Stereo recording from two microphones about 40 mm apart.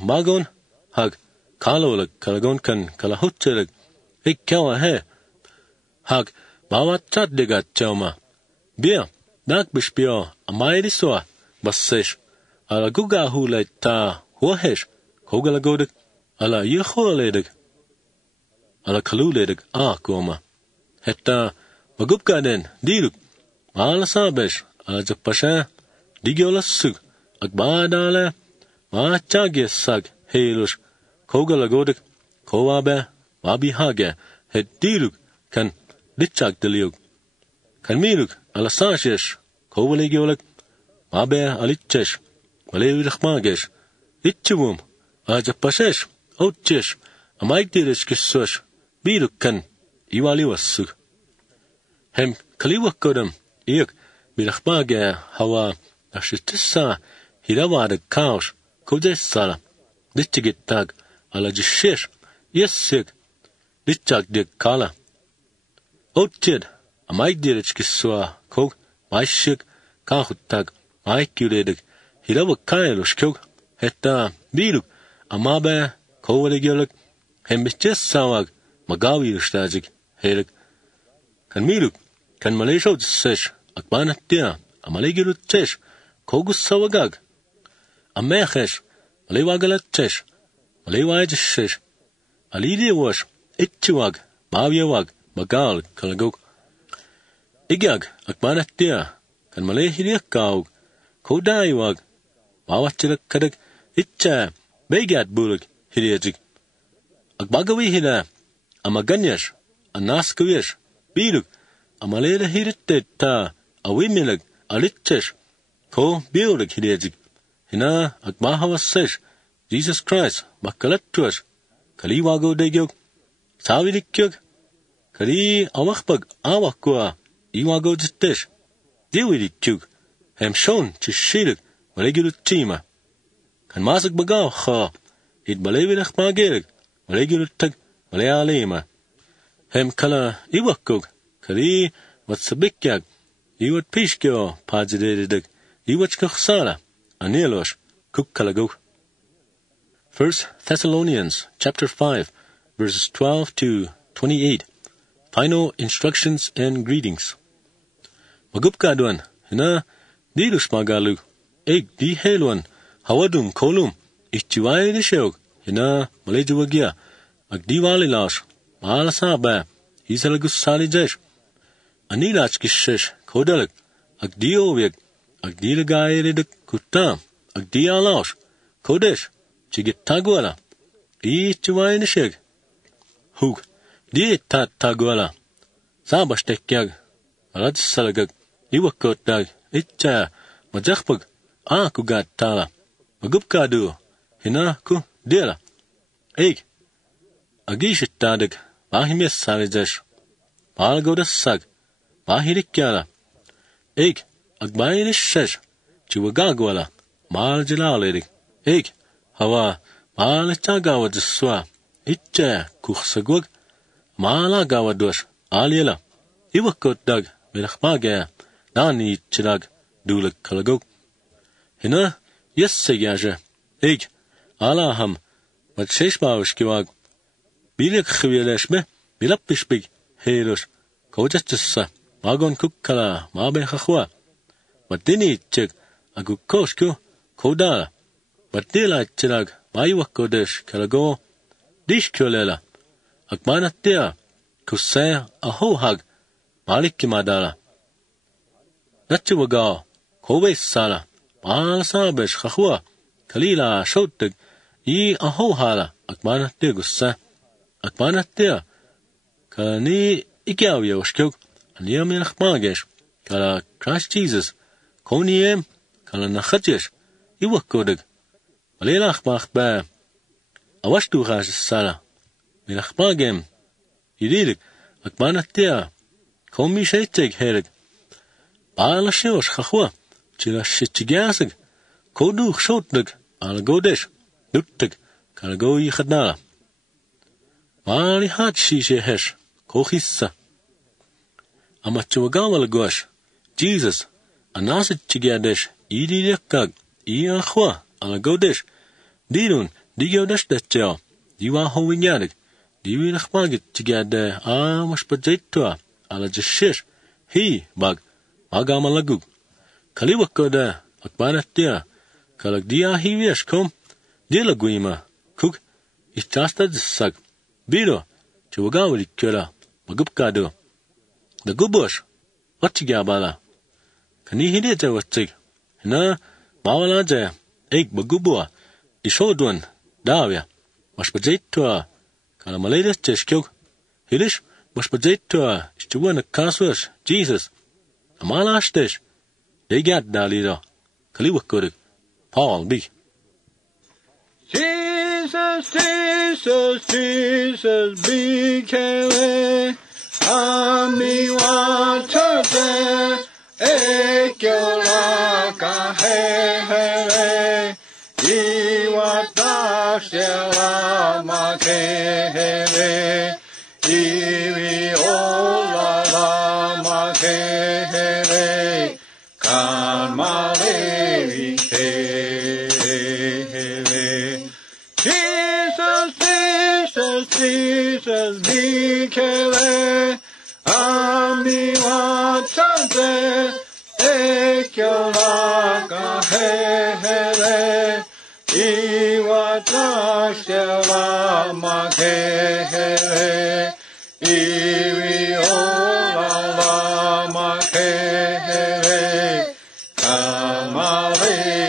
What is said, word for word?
magon hag kalolag kalagon kan kalahutselag ikkawa he hag bawatchat degat chama bia dak bishpio amairiswa bassesh ala guga huleta hohesh kogalagodik ala yekholedig ala kaluledig akoma hetta magubkaden diluk ala sabesh ala pasha digyolasug agbadala machagesag helush kogalagodik kowabe wabihage het diluk kan ditchak deliuk kan miluk ala sashesh kowalegyolik mabe alichesh walewirkhmagesh itchum aja pashesh outchesh amaigdirish kissosh biluk kan iwaliwassug hem kaliwakodam iyak birkhmage hawa ashitissa hirawad kaosh kodessala ditchigitag ala jishesh yessig ditchak de kala outched amaigdirish kisswa kog maishik kahutag maikkuledig hirawak kailush kog hetta biluk amabe kowalegyolik hembichessawag magawirstajik herik kan miluk kan malesho sesh akbanattia amalegirutchesh kogussawagag amechesh malewagalatchesh malewajishesh alidiwash itchiwag mavyawag magal kalagok igyag akbanattia kan malehiriakkaug kodaiwag mawachilakkadak itcha begat buluk hiriyajik agbagawi hira amaganyash anaskawish biluk amalele hirittetta awimilag alitchesh ko biulik hiriyajik hina agmahawassesh Jesus Christ bakkalattuash kaliwago degyog savilikyog kali awakbag awakwa iwago jittesh diwilikyog hem shon chishilik malegilutchima kan masag bagaw kha it balewilakh magerig malegilutag malealima hem kala iwakog kali watsabikyak iwat pishkyo pajidedig iwachkakhsala anelosh kukkalagok. First Thessalonians chapter five verses twelve to twenty-eight. Final instructions and greetings. Magupkadwan hina dilush magalu eg di helwan hawadum kolum ichiwai dishog hina malejuwagia agdiwalilash malasaba hisalagus salijesh anilach kishesh kodalak agdiovyag agdilagayeredik kutam agdialash kodesh chigitagwala ichiwai disheg hug diitat tagwala sabashtekkyag aladsalagag iwakotag itcha majakhpag akugat tala magupkadu hina ku dela eg agishittadag bahimessalijesh palgodassag bahirikyala Ik, ak meine Sech, Chiwagagwala, Maljalalerik. Ik, Hawa, Malachagawa de Swa, Itcha, Kuchsagwag, Malagawa Dosh, Aliela. Iwakot dag, Melachmaga, Nani Chidag, Dulak Kalagok. Hina, yes, Segaja. Ik, Alaham, wat Sheshbauskiwag. Bilik Chwileshme, Milapishbig, Helosh, Kojatissa, Magon Kukala, Mabe Hachwa. Wat dini chik, Agukoshku, Kodala. Wat dila chilag, Maiwakodesh, Kalago, Dishkulela. Akmanatia, Kusay, Ahohag, Malikimadala. Nachiwaga, Kobe Sala, Malasabesh, Hachwa, Kalila, Shotig, I Ahohala, Akmanatia Gusa, Akmanatia, Kalani Ikiawio Shkuk, Aniamilach Magesh, Kala Christ Jesus, Koniem, Kala Nachajesh, Iwakodig, Malilach Machba, Awashtuhash Sala, Milach Magem, Ididik, Akmanatia, Komi Shetig Herig, Bala Shosh Hachwa, Chila Shichigasig, Koduch Shotnig, Alagodesh, Nuttig, Kalago Yichadnala. Mali hat Shishe Hesh, Kochissa. Amachuagawa Gosh, Jesus, Anasit Chigadesh, Idi Yakag, Iachwa, Alagodesh, Didun, Digodesh Detja, Diwa Hovinyadik, Diwinach Magit Chigade, Amash Pajetua, Alajeshish, He, Bag, Magamalagug, Kaliwakoda, Akmanatia, Kalagdia Hivish come, Dilaguima, Cook, is just the sag, Bido, Chiwagawli Kula, Magupkado. The Gubush, Wachigabala. Can he hit it with Tig? Na, Mawalaja, Egg Bagubua, Ishodwan, Davia, Washpajetua, Kalamaleda Cheshkuk, Hilish, Washpajetua, Istuana Kaswash, Jesus, Amalashtish, they got Dalida, Kaliwakudik, Paul B. Jesus, Jesus, Jesus, big Kelly. Ami water there, ekyola kahehere, iwatashela makehere, iwi ola la makehere, kanmalevi here. Jesus, Jesus, Jesus, bikele. Ami watade ekyola kahehere iwatashela makehere iwi ola makehere kamale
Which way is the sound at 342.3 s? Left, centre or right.
Centre.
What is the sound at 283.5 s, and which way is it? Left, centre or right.
A man's voice, right.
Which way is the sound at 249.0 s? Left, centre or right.
Right.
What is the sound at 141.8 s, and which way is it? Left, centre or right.
Speech, centre.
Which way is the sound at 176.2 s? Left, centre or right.
Centre.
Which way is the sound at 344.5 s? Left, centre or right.
Centre.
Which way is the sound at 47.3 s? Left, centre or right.
Right.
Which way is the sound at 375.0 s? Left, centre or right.
Right.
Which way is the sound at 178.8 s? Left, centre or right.
Right.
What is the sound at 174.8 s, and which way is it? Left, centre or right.
A man's voice, right.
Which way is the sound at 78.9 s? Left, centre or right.
Right.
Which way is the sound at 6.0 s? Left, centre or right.
Centre.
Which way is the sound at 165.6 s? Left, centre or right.
Centre.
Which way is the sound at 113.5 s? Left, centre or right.
Centre.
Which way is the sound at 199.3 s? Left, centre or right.
Centre.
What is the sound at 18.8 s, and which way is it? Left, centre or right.
A man's voice, right.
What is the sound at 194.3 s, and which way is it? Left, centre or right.
A man's voice, right.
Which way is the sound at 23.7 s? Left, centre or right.
Right.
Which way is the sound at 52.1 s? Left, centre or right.
Right.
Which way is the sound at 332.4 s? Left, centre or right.
Centre.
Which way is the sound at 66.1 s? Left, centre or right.
Right.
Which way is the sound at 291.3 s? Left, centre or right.
Centre.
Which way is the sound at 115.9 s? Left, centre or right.
Centre.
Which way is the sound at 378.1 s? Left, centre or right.
Right.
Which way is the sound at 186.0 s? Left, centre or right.
Centre.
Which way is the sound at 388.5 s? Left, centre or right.
Right.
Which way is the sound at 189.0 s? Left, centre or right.
Right.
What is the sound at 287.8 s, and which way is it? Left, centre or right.
Speech, centre.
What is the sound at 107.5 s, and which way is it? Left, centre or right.
Speech, centre.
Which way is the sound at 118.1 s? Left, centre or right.
Centre.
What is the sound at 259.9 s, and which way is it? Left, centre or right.
A man's voice, right.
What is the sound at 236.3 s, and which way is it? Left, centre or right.
A man's voice, right.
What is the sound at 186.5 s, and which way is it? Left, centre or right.
A man's voice, right.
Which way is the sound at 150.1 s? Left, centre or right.
Centre.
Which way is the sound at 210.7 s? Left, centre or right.
Centre.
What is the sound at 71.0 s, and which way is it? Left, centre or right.
Speech, right.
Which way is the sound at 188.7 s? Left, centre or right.
Right.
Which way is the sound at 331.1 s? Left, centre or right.
Centre.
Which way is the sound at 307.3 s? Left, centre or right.
Centre.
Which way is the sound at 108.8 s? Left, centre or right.
Right.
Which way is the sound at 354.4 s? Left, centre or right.
Centre.